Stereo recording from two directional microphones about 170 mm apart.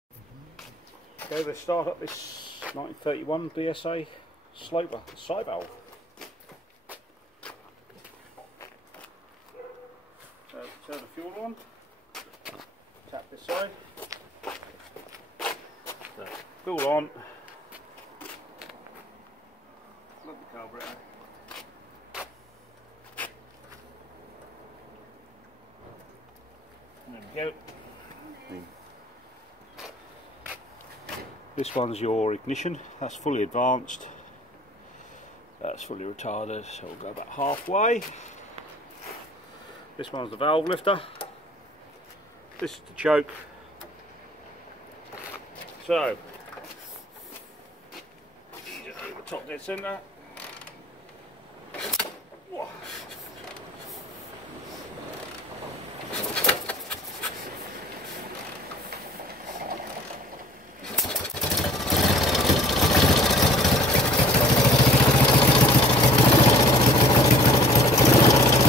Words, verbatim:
Okay, let's start up this nineteen thirty-one B S A Sloper side valve. So turn the fuel on, tap this side, so, fuel on, plug the carburetor. There we go. This one's your ignition, that's fully advanced, that's fully retarded, so we'll go about halfway. This one's the valve lifter, this is the choke. So, just do the top dead centre.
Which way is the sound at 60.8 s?
5° left (ahead or behind).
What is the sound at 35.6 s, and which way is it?
Speech, 45° left (ahead or behind).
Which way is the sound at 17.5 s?
10° right (ahead or behind).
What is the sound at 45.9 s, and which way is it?
Speech, 5° left (ahead or behind).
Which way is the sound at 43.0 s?
5° right (ahead or behind).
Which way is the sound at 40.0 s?
30° left (ahead or behind).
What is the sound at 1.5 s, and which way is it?
Speech, 15° left (ahead or behind).